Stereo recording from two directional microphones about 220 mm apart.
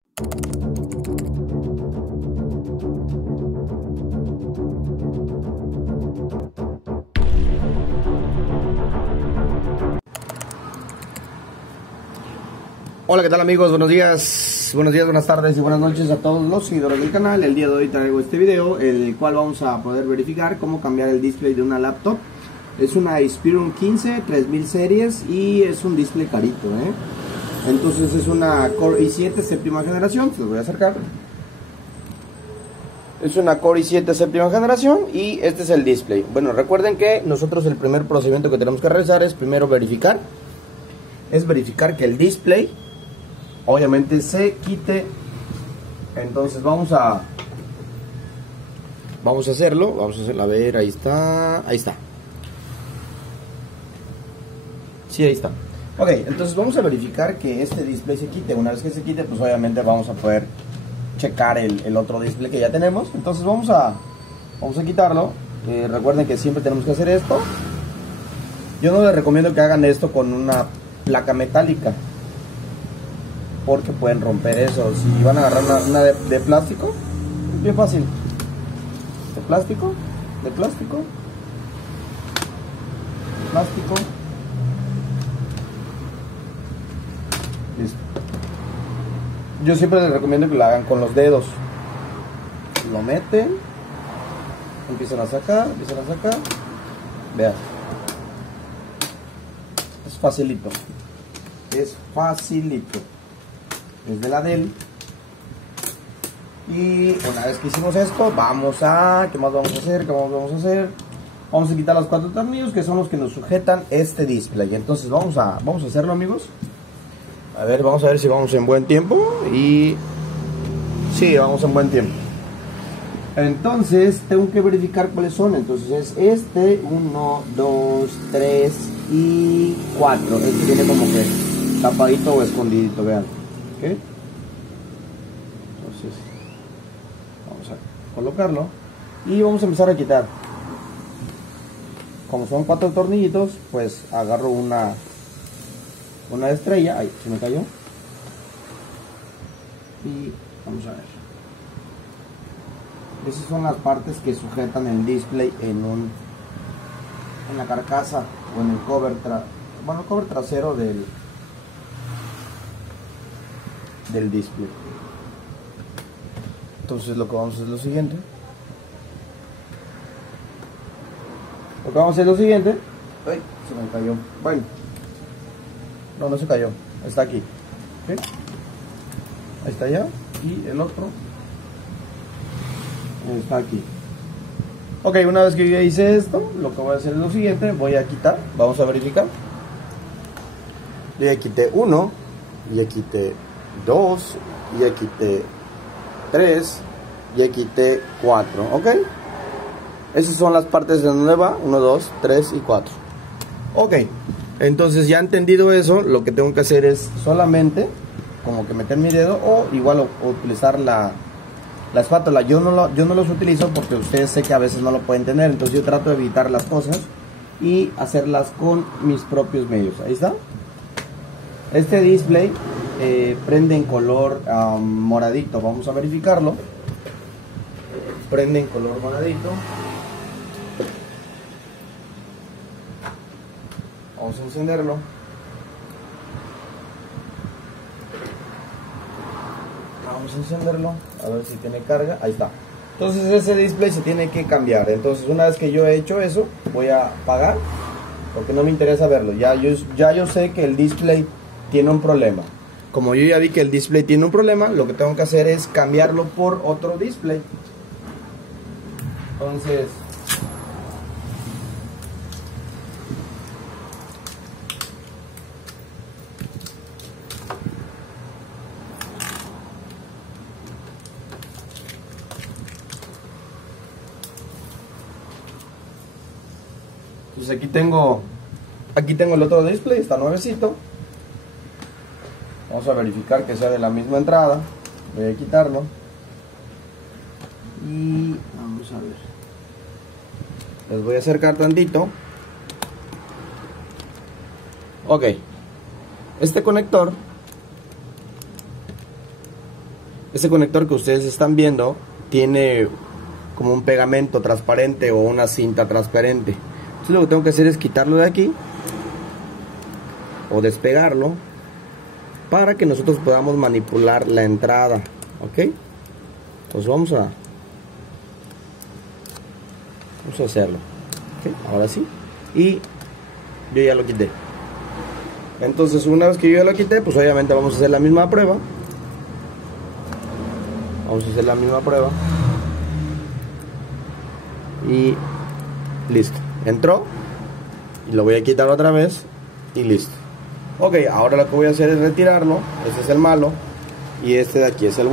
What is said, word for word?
Hola, ¿qué tal amigos? Buenos días, buenos días, buenas tardes y buenas noches a todos los seguidores del canal. El día de hoy traigo este video, el cual vamos a poder verificar cómo cambiar el display de una laptop. Es una Inspiron quince tres mil series y es un display carito, ¿eh? Entonces es una Core i siete séptima generación, se los voy a acercar. Es una Core i siete séptima generación y este es el display. Bueno, recuerden que nosotros el primer procedimiento que tenemos que realizar es primero verificar. Es verificar que el display obviamente se quite. Entonces vamos a vamos a hacerlo, vamos a hacerlo, a ver, ahí está, ahí está. Sí, ahí está. Ok, entonces vamos a verificar que este display se quite. Una vez que se quite, pues obviamente vamos a poder checar el, el otro display que ya tenemos. Entonces vamos a vamos a quitarlo. Eh, recuerden que siempre tenemos que hacer esto. Yo no les recomiendo que hagan esto con una placa metálica, porque pueden romper eso. Si van a agarrar una, una de, de plástico, es bien fácil. De plástico, de plástico, plástico. Listo. Yo siempre les recomiendo que lo hagan con los dedos. Lo meten, empiezan a sacar, empiezan a sacar. Vean. Es facilito. Es facilito. Desde la del. Y una vez que hicimos esto, vamos a... ¿Qué más vamos a hacer? ¿Qué más vamos a hacer? Vamos a quitar los cuatro tornillos que son los que nos sujetan este display. Entonces vamos a, vamos a hacerlo, amigos. A ver, vamos a ver si vamos en buen tiempo. Y... sí, vamos en buen tiempo. Entonces tengo que verificar cuáles son. Entonces es este, uno, dos, tres y cuatro. Este viene como que tapadito o escondidito, vean. ¿Okay? Entonces vamos a colocarlo y vamos a empezar a quitar. Como son cuatro tornillitos, pues agarro una una estrella. Ay, se me cayó. Y vamos a ver. Esas son las partes que sujetan el display en un en la carcasa o en el cover tra bueno, el cover trasero del del display. Entonces lo que vamos a hacer es lo siguiente. Lo que vamos a hacer es lo siguiente. Ay, se me cayó. Bueno, No, no se cayó. Está aquí. ¿Okay? Ahí está ya. Y el otro está aquí. Ok, una vez que yo ya hice esto, lo que voy a hacer es lo siguiente. Voy a quitar. Vamos a verificar. Yo ya quité uno. Ya quité dos. Ya quité tres. Ya quité cuatro. Ok. Esas son las partes de donde va. uno, dos, tres y cuatro. Ok. Entonces ya entendido eso, lo que tengo que hacer es solamente como que meter mi dedo o igual o, o utilizar la, la espátula. Yo no, lo, yo no los utilizo porque ustedes sé que a veces no lo pueden tener. Entonces yo trato de evitar las cosas y hacerlas con mis propios medios. Ahí está. Este display eh, prende en color um, moradito. Vamos a verificarlo. Prende en color moradito. Vamos a encenderlo. Vamos a encenderlo. A ver si tiene carga. Ahí está. Entonces ese display se tiene que cambiar. Entonces una vez que yo he hecho eso, voy a apagar. Porque no me interesa verlo. Ya yo, ya yo sé que el display tiene un problema. Como yo ya vi que el display tiene un problema, lo que tengo que hacer es cambiarlo por otro display. Entonces... Entonces aquí tengo aquí tengo el otro display, está nuevecito. Vamos a verificar que sea de la misma entrada. Voy a quitarlo. Y vamos a ver. Les voy a acercar tantito. Ok. Este conector. Este conector que ustedes están viendo tiene como un pegamento transparente o una cinta transparente. Entonces lo que tengo que hacer es quitarlo de aquí o despegarlo para que nosotros podamos manipular la entrada. Ok, pues vamos a vamos a hacerlo. Okay, ahora sí, y yo ya lo quité. Entonces una vez que yo ya lo quité, pues obviamente vamos a hacer la misma prueba. Vamos a hacer la misma prueba y listo. Entró y lo voy a quitar otra vez y listo. Ok, ahora lo que voy a hacer es retirarlo. Este es el malo y este de aquí es el bueno.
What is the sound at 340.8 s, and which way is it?
Speech, 45° right (ahead or behind).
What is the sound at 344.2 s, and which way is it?
Speech, 40° right (ahead or behind).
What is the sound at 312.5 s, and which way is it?
Speech, 45° right (ahead or behind).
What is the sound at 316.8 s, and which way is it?
Speech, 35° right (ahead or behind).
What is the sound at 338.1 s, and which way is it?
Speech, 30° right (ahead or behind).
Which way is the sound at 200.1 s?
15° right (ahead or behind).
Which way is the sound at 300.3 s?
30° right (ahead or behind).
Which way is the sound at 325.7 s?
50° right (ahead or behind).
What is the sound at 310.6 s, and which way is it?
Speech, 45° right (ahead or behind).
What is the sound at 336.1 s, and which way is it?
Speech, 40° right (ahead or behind).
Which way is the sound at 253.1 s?
45° right (ahead or behind).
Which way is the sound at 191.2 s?
15° right (ahead or behind).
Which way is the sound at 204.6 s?
45° right (ahead or behind).